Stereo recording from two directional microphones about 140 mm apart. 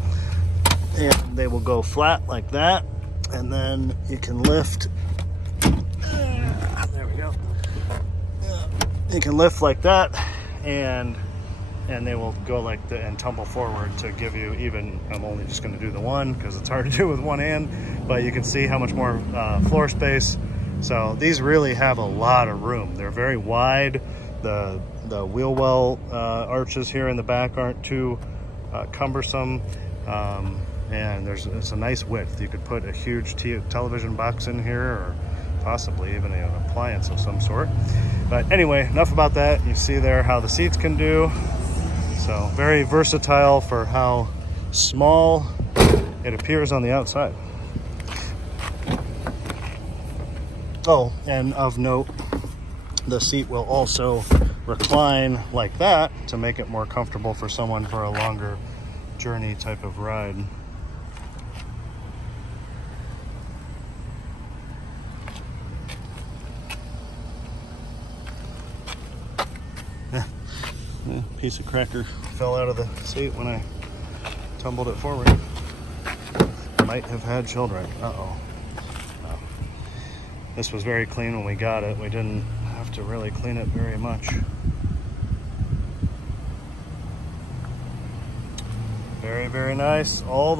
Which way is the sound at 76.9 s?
20° right (ahead or behind).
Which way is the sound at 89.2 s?
15° right (ahead or behind).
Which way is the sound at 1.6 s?
10° right (ahead or behind).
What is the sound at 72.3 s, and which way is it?
Speech, 20° right (ahead or behind).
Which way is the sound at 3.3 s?
25° right (ahead or behind).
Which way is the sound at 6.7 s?
35° right (ahead or behind).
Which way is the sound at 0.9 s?
25° right (ahead or behind).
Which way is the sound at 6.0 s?
45° right (ahead or behind).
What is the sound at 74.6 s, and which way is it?
Speech, 25° right (ahead or behind).